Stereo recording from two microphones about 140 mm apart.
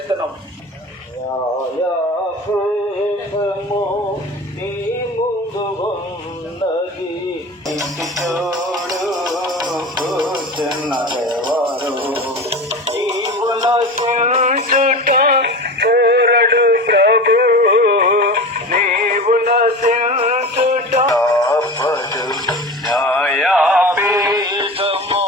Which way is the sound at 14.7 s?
80° right.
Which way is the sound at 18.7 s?
90° right.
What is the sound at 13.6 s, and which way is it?
Music, 55° right (ahead or behind).